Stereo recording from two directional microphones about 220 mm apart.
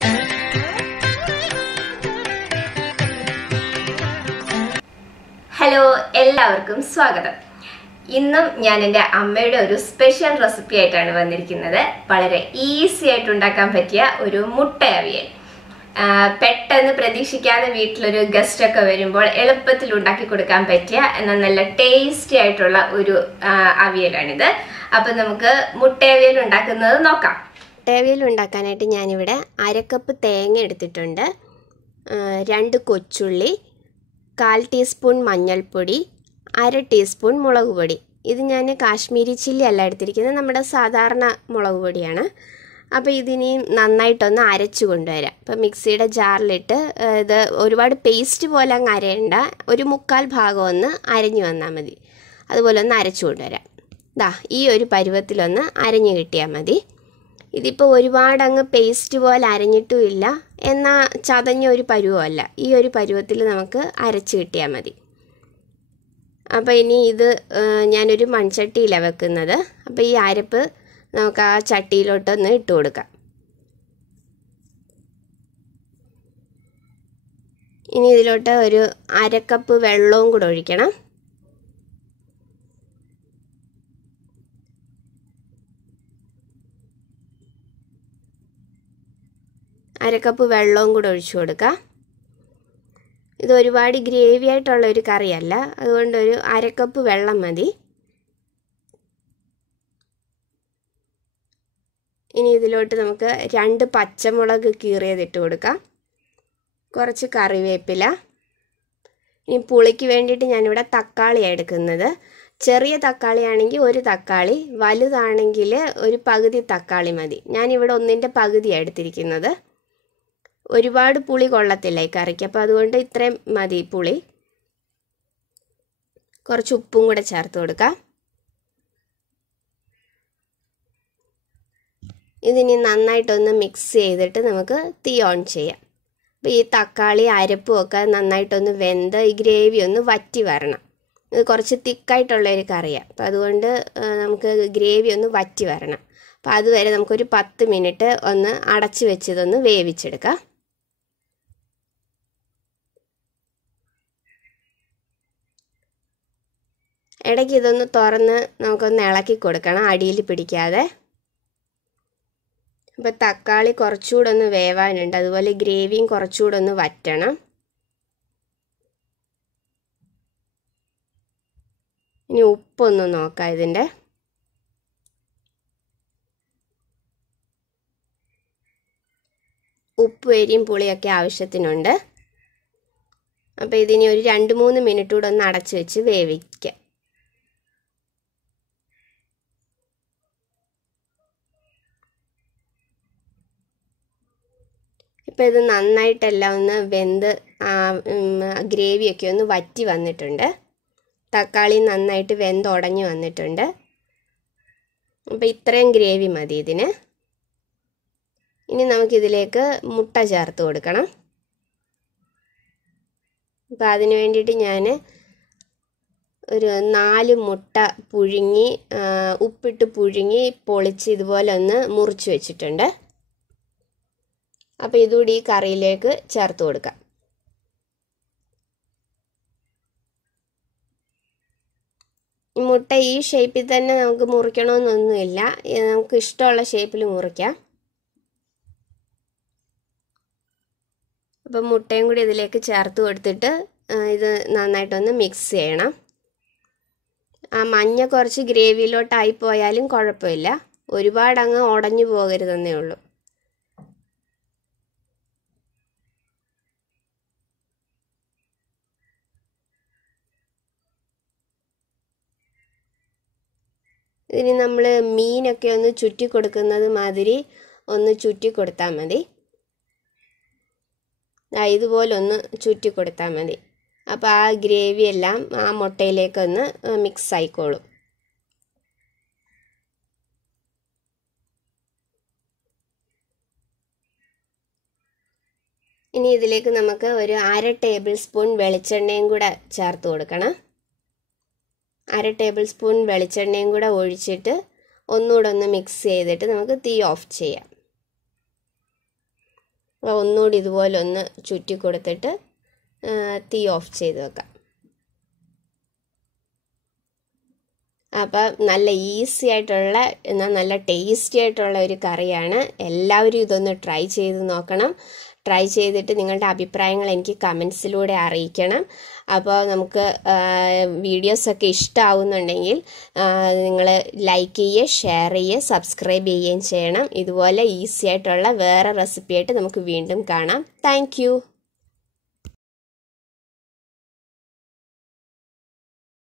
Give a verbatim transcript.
Hello, എല്ലാവർക്കും സ്വാഗതം. ഇന്നും ഞാൻ എൻ്റെ അമ്മയുടെ ഒരു സ്പെഷ്യൽ റെസിപ്പി ആയിട്ടാണ് വന്നിരിക്കുന്നത്. വളരെ ഈസി ആയിട്ട് ഉണ്ടാക്കാൻ പറ്റിയ ഒരു മുട്ട അവിയൽ. പെട്ടെന്ന് പ്രതീക്ഷിക്കാതെ വീട്ടിലൊരു ഗസ്റ്റ് ഒക്കെ വരുമ്പോൾ എളുപ്പത്തിൽ ഉണ്ടാക്കി കൊടുക്കാൻ പറ്റിയ എന്നാൽ നല്ല ടേസ്റ്റി ആയിട്ടുള്ള ഒരു അവിയലാണിത്. അപ്പം നമുക്ക് മുട്ട അവിയൽ ഉണ്ടാക്കുന്നത് നോക്കാം. മുട്ട അവിയൽ ഉണ്ടാക്കാനായിട്ട് ഞാനിവിടെ അരക്കപ്പ് തേങ്ങ എടുത്തിട്ടുണ്ട്, രണ്ട് കൊച്ചുള്ളി, കാൽ ടീസ്പൂൺ മഞ്ഞൾപ്പൊടി, അര ടീസ്പൂൺ മുളക് പൊടി. ഇത് ഞാൻ കാശ്മീരി ചില്ലി അല്ല എടുത്തിരിക്കുന്നത്, നമ്മുടെ സാധാരണ മുളക് പൊടിയാണ്. അപ്പോൾ ഇതിനി നന്നായിട്ടൊന്ന് അരച്ചു കൊണ്ടുവരാം. അപ്പോൾ മിക്സിയുടെ ജാറിലിട്ട് ഇത് ഒരുപാട് പേസ്റ്റ് പോലെ അങ്ങ് അരയണ്ട, ഒരു മുക്കാൽ ഭാഗം ഒന്ന് അരഞ്ഞു വന്നാൽ മതി. അതുപോലെ ഒന്ന് അരച്ചു കൊണ്ടുവരാം. ദാ ഈ ഒരു പരുവത്തിലൊന്ന് അരഞ്ഞു കിട്ടിയാൽ മതി. ഇതിപ്പോൾ ഒരുപാട് അങ്ങ് പേസ്റ്റ് പോലെ അരഞ്ഞിട്ടുമില്ല, എന്നാൽ ചതഞ്ഞ ഒരു പരുവമല്ല. ഈ ഒരു പരുവത്തിൽ നമുക്ക് അരച്ച് കിട്ടിയാൽ മതി. അപ്പോൾ ഇനി ഇത് ഞാനൊരു മൺചട്ടിയിലാണ് വെക്കുന്നത്. അപ്പോൾ ഈ അരപ്പ് നമുക്ക് ആ ചട്ടിയിലോട്ടൊന്ന് ഇട്ട് കൊടുക്കാം. ഇനി ഇതിലോട്ട് ഒരു അരക്കപ്പ് വെള്ളവും കൂടെ ഒഴിക്കണം. അരക്കപ്പ് വെള്ളവും കൂടെ ഒഴിച്ചു കൊടുക്കാം. ഇത് ഒരുപാട് ഗ്രേവി ആയിട്ടുള്ള ഒരു കറിയല്ല, അതുകൊണ്ടൊരു അരക്കപ്പ് വെള്ളം മതി. ഇനി ഇതിലോട്ട് നമുക്ക് രണ്ട് പച്ചമുളക് കീറിയതിട്ട് കൊടുക്കാം, കുറച്ച് കറിവേപ്പില. ഇനി പുളിക്ക് വേണ്ടിയിട്ട് ഞാനിവിടെ തക്കാളിയാണ് എടുക്കുന്നത്. ചെറിയ തക്കാളി ആണെങ്കിൽ ഒരു തക്കാളി, വലുതാണെങ്കിൽ ഒരു പകുതി തക്കാളി മതി. ഞാനിവിടെ ഒന്നിൻ്റെ പകുതിയാണ് എടുത്തിരിക്കുന്നത്. ഒരുപാട് പുളി കൊള്ളത്തില്ല ഈ കറിക്ക്, അപ്പോൾ അതുകൊണ്ട് ഇത്രയും മതി പുളി. കുറച്ച് ഉപ്പും കൂടെ ചേർത്ത് കൊടുക്കാം. ഇതിനി നന്നായിട്ടൊന്ന് മിക്സ് ചെയ്തിട്ട് നമുക്ക് തീ ഓൺ ചെയ്യാം. അപ്പോൾ ഈ തക്കാളി അരപ്പും ഒക്കെ നന്നായിട്ടൊന്ന് വെന്ത് ഈ ഗ്രേവി ഒന്ന് വറ്റി വരണം. ഇത് കുറച്ച് തിക്കായിട്ടുള്ളൊരു കറിയാണ്, അപ്പോൾ അതുകൊണ്ട് നമുക്ക് ഗ്രേവി ഒന്ന് വറ്റി വരണം. അപ്പോൾ അതുവരെ നമുക്കൊരു പത്ത് മിനിറ്റ് ഒന്ന് അടച്ച് വെച്ചതൊന്ന് വേവിച്ചെടുക്കാം. ഇടയ്ക്ക് ഇതൊന്ന് തുറന്ന് നമുക്കൊന്ന് ഇളക്കി കൊടുക്കണം, അടിയിൽ പിടിക്കാതെ. അപ്പോൾ തക്കാളി കുറച്ചുകൂടെ ഒന്ന് വേവാനുണ്ട്, അതുപോലെ ഗ്രേവിയും കുറച്ചുകൂടെ ഒന്ന് വറ്റണം. ഇനി ഉപ്പൊന്ന് നോക്കാം ഇതിൻ്റെ. ഉപ്പ് എരിയും പുളിയൊക്കെ ആവശ്യത്തിനുണ്ട്. അപ്പോൾ ഇതിനി ഒരു രണ്ട് മൂന്ന് മിനിറ്റ് കൂടെ ഒന്ന് അടച്ചു വെച്ച് വേവിക്കാം. ഇപ്പോൾ ഇത് നന്നായിട്ടെല്ലാം ഒന്ന് വെന്ത് ഗ്രേവിയൊക്കെ ഒന്ന് വറ്റി വന്നിട്ടുണ്ട്. തക്കാളി നന്നായിട്ട് വെന്തുടഞ്ഞു വന്നിട്ടുണ്ട്. അപ്പോൾ ഇത്രയും ഗ്രേവി മതി ഇതിന്. ഇനി നമുക്കിതിലേക്ക് മുട്ട ചേർത്ത് കൊടുക്കണം. അപ്പോൾ അതിന് വേണ്ടിയിട്ട് ഞാൻ ഒരു നാല് മുട്ട പുഴുങ്ങി ഉപ്പിട്ട് പുഴുങ്ങി പൊളിച്ച് ഇതുപോലെ ഒന്ന് മുറിച്ച് വെച്ചിട്ടുണ്ട്. അപ്പോൾ ഇതുകൂടി ഈ കറിയിലേക്ക് ചേർത്ത് കൊടുക്കാം. ഈ മുട്ട ഈ ഷേപ്പിൽ തന്നെ നമുക്ക് മുറിക്കണമെന്നൊന്നുമില്ല, നമുക്ക് ഇഷ്ടമുള്ള ഷേപ്പിൽ മുറിക്കാം. അപ്പം മുട്ടയും കൂടി ഇതിലേക്ക് ചേർത്ത് കൊടുത്തിട്ട് ഇത് നന്നായിട്ടൊന്ന് മിക്സ് ചെയ്യണം. ആ മഞ്ഞ കുറച്ച് ഗ്രേവിയിലോട്ടായി പോയാലും കുഴപ്പമില്ല, ഒരുപാട് അങ്ങ് ഉടഞ്ഞു പോകരുതെന്നേ ഉള്ളൂ. ഇതിന് നമ്മൾ മീനൊക്കെ ഒന്ന് ചുറ്റി കൊടുക്കുന്നത് മാതിരി ഒന്ന് ചുറ്റി കൊടുത്താൽ മതി. ഇതുപോലെ ഒന്ന് ചുറ്റി കൊടുത്താൽ മതി. അപ്പോൾ ആ ഗ്രേവി എല്ലാം ആ മുട്ടയിലേക്കൊന്ന് മിക്സ് ആയിക്കോളും. ഇനി ഇതിലേക്ക് നമുക്ക് ഒരു അര ടേബിൾ സ്പൂൺ വെളിച്ചെണ്ണയും കൂടെ ചേർത്ത് കൊടുക്കണം. അര ടേബിൾ സ്പൂൺ വെളിച്ചെണ്ണയും കൂടെ ഒഴിച്ചിട്ട് ഒന്നുകൂടെ ഒന്ന് മിക്സ് ചെയ്തിട്ട് നമുക്ക് തീ ഓഫ് ചെയ്യാം. ഒന്നുകൂടി ഇതുപോലെ ഒന്ന് ചുറ്റി കൊടുത്തിട്ട് തീ ഓഫ് ചെയ്ത് വെക്കാം. അപ്പം നല്ല ഈസി ആയിട്ടുള്ള എന്നാൽ നല്ല ടേസ്റ്റി ആയിട്ടുള്ള ഒരു കറിയാണ്. എല്ലാവരും ഇതൊന്ന് ട്രൈ ചെയ്ത് നോക്കണം. ട്രൈ ചെയ്തിട്ട് നിങ്ങളുടെ അഭിപ്രായങ്ങൾ എനിക്ക് കമൻസിലൂടെ അറിയിക്കണം. അപ്പോൾ നമുക്ക് വീഡിയോസൊക്കെ ഇഷ്ടമാവുന്നുണ്ടെങ്കിൽ നിങ്ങൾ ലൈക്ക് ചെയ്യുക, ഷെയർ ചെയ്യുക, സബ്സ്ക്രൈബ് ചെയ്യുകയും ചെയ്യണം. ഇതുപോലെ ഈസി ആയിട്ടുള്ള വേറെ റെസിപ്പിയായിട്ട് നമുക്ക് വീണ്ടും കാണാം. Thank you.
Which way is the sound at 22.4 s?
Centre (ahead or behind).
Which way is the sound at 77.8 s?
40° left (ahead or behind).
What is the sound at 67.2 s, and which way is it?
Speech, 45° left (ahead or behind).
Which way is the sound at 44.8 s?
45° left (ahead or behind).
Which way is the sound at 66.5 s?
45° left (ahead or behind).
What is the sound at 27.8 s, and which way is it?
A woman's voice, 35° left (ahead or behind).